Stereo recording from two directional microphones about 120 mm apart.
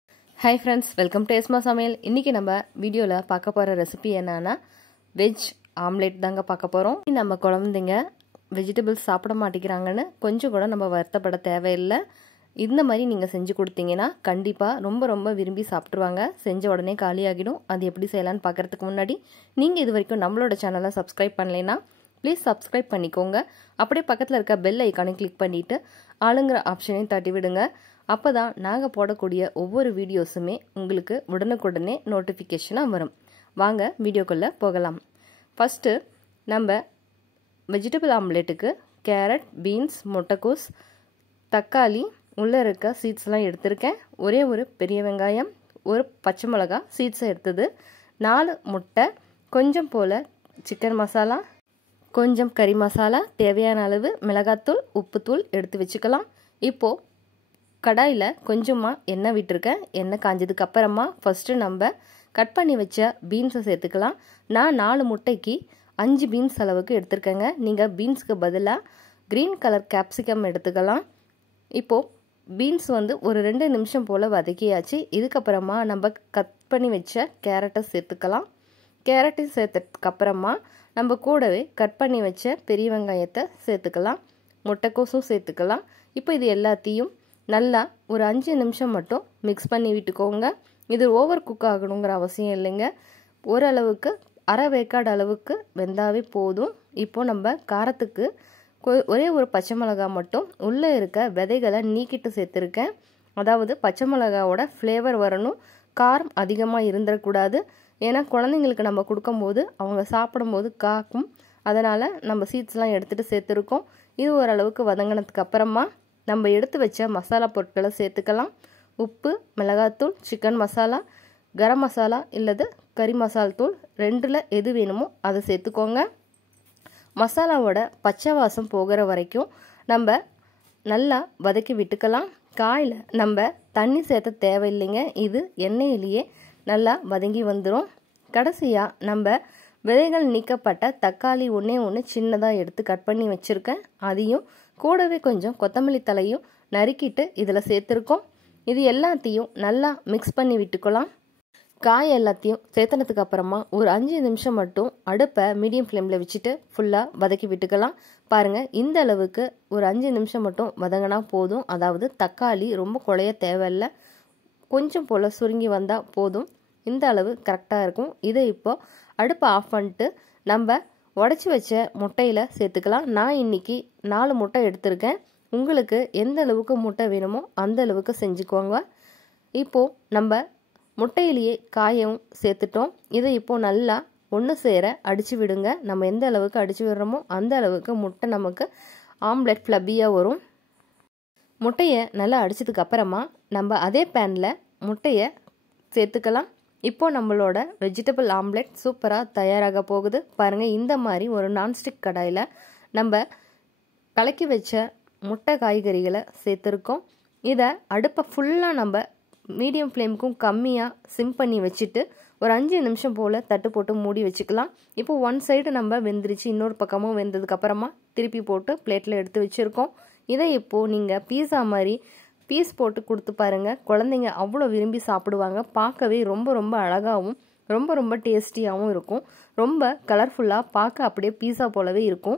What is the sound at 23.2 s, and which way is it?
A woman's voice, 35° left (ahead or behind).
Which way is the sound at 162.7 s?
25° left (ahead or behind).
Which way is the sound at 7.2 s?
50° left (ahead or behind).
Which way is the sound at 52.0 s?
35° left (ahead or behind).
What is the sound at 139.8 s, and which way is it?
Speech, 20° left (ahead or behind).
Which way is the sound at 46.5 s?
30° left (ahead or behind).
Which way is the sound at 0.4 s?
40° left (ahead or behind).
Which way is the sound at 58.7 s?
25° left (ahead or behind).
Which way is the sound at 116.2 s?
25° left (ahead or behind).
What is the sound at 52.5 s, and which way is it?
A woman's voice, 45° left (ahead or behind).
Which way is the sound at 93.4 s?
25° left (ahead or behind).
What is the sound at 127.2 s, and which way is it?
A woman's voice, 25° left (ahead or behind).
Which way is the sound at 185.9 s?
25° left (ahead or behind).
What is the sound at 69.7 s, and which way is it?
Speech, 35° left (ahead or behind).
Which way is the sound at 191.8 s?
35° left (ahead or behind).